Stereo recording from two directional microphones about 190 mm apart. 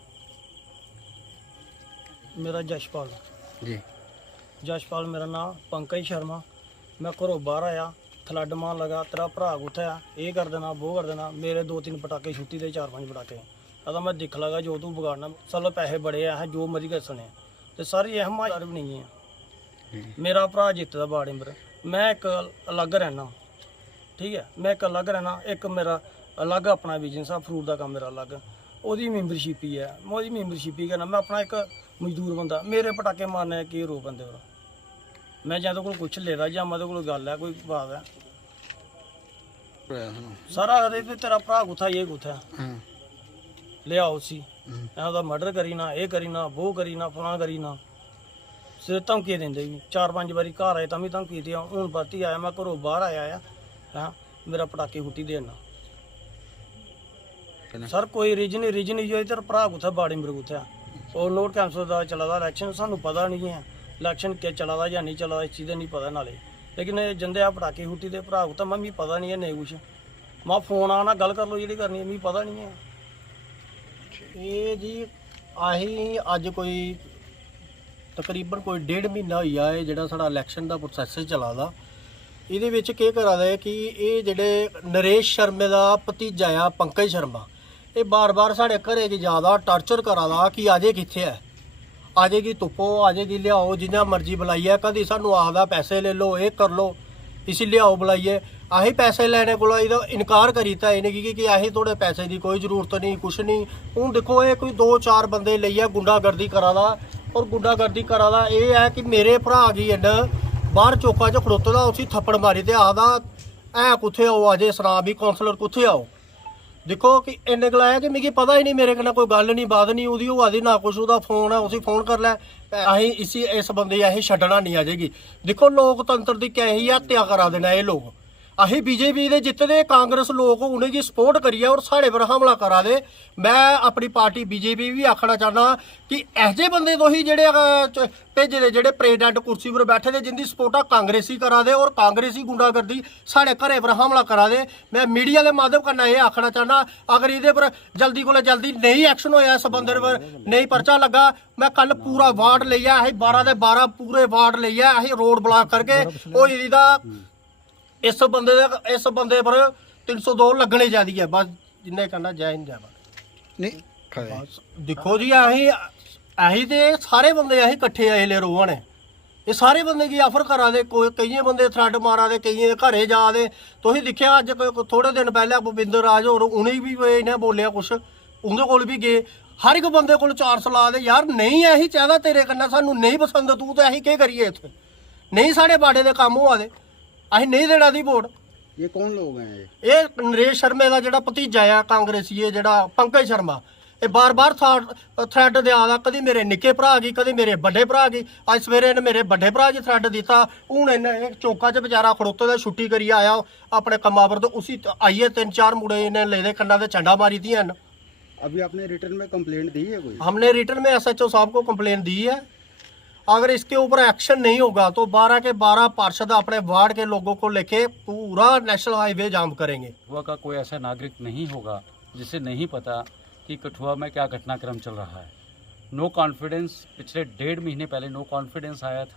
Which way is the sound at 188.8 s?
50° left (ahead or behind).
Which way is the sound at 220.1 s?
30° right (ahead or behind).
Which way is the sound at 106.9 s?
30° right (ahead or behind).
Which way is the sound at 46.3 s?
5° right (ahead or behind).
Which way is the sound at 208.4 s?
50° left (ahead or behind).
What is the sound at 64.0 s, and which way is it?
A man's voice, 5° right (ahead or behind).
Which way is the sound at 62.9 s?
25° right (ahead or behind).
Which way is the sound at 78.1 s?
30° right (ahead or behind).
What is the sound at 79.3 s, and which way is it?
Speech, 5° right (ahead or behind).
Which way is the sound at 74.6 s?
5° right (ahead or behind).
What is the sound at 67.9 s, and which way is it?
A man's voice, 5° right (ahead or behind).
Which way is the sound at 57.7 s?
5° right (ahead or behind).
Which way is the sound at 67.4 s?
25° right (ahead or behind).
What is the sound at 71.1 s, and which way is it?
Speech, 5° right (ahead or behind).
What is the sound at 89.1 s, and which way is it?
Speech, centre (ahead or behind).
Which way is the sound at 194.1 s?
5° right (ahead or behind).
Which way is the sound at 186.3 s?
5° right (ahead or behind).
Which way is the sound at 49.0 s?
5° right (ahead or behind).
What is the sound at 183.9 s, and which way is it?
A man's voice, 5° right (ahead or behind).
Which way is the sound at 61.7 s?
5° right (ahead or behind).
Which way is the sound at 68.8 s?
5° right (ahead or behind).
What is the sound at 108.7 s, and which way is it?
A man's voice, 5° right (ahead or behind).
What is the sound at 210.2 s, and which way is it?
A man's voice, 5° right (ahead or behind).